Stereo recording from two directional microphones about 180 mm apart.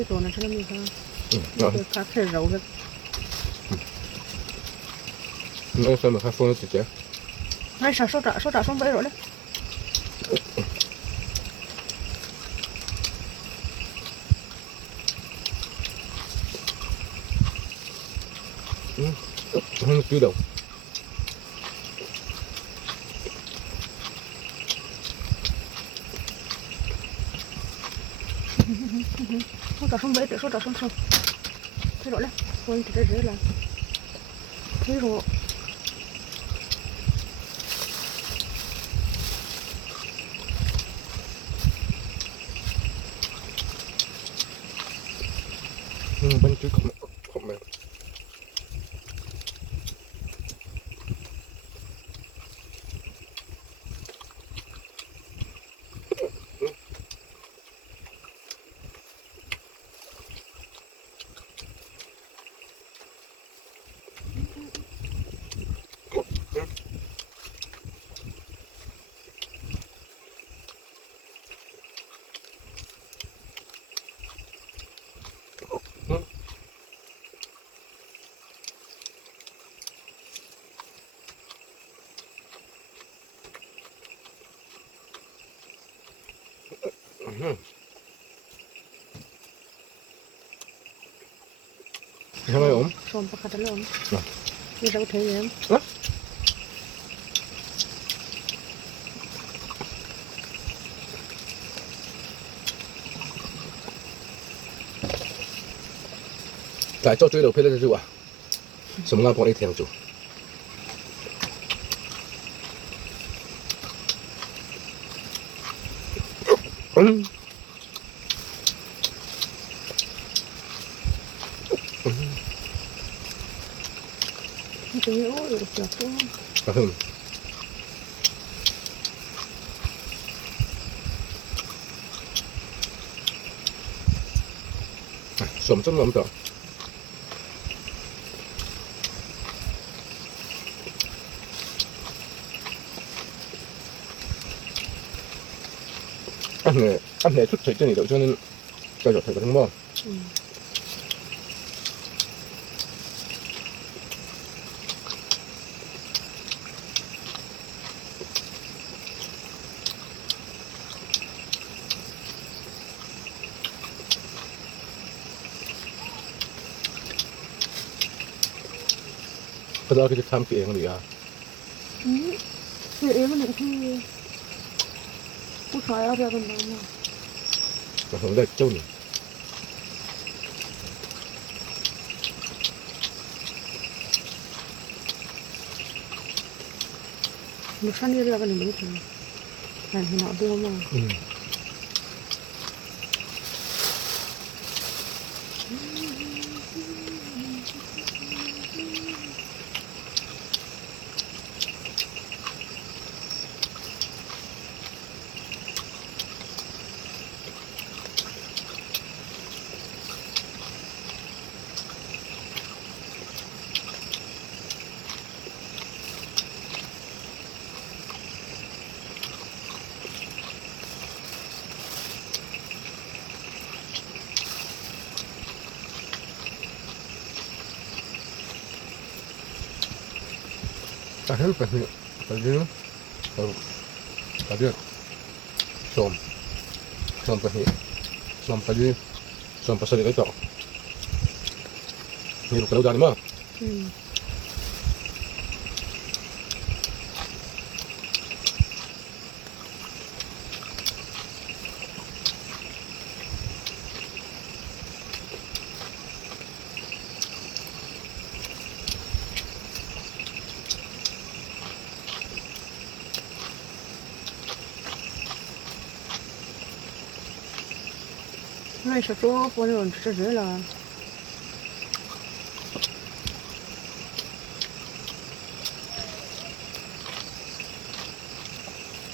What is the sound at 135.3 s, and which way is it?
Speech, 5° left (ahead or behind).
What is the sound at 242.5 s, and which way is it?
Speech, 5° left (ahead or behind).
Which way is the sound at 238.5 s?
20° left (ahead or behind).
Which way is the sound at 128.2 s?
10° left (ahead or behind).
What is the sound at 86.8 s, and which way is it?
Cricket, 5° left (ahead or behind).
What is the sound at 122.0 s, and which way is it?
Cricket, centre (ahead or behind).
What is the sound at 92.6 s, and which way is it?
Speech, 5° left (ahead or behind).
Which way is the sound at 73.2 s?
5° left (ahead or behind).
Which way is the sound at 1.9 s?
30° left (ahead or behind).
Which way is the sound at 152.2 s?
10° left (ahead or behind).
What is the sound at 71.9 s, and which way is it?
Ratchet, 10° left (ahead or behind).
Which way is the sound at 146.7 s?
5° left (ahead or behind).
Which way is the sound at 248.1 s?
5° left (ahead or behind).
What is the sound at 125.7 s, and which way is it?
Speech, 5° left (ahead or behind).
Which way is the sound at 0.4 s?
10° left (ahead or behind).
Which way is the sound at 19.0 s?
5° left (ahead or behind).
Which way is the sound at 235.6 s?
15° left (ahead or behind).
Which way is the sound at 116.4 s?
5° left (ahead or behind).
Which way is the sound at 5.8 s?
5° left (ahead or behind).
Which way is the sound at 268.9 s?
25° left (ahead or behind).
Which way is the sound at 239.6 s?
10° left (ahead or behind).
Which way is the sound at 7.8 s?
25° left (ahead or behind).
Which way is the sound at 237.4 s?
15° left (ahead or behind).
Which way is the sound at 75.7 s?
Centre (ahead or behind).